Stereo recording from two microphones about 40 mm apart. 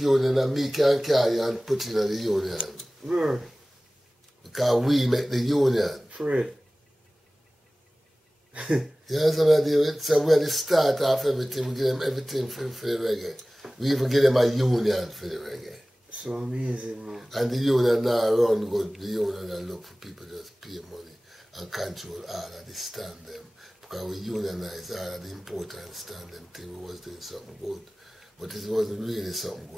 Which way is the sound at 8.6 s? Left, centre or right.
Centre.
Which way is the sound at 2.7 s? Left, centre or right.
Centre.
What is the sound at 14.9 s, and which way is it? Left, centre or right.
A man's voice, centre.